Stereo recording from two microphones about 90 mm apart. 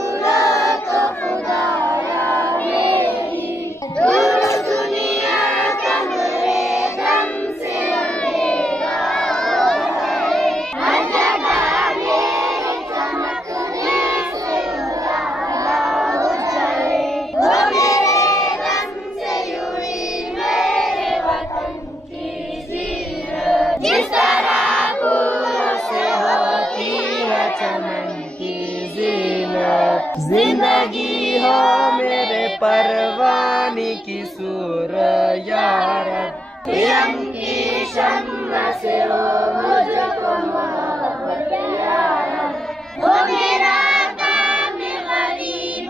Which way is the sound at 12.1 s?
35° right (ahead or behind).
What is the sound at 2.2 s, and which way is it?
Child singing, 25° left (ahead or behind).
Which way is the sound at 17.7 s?
35° left (ahead or behind).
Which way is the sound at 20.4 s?
Centre (ahead or behind).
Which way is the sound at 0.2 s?
35° left (ahead or behind).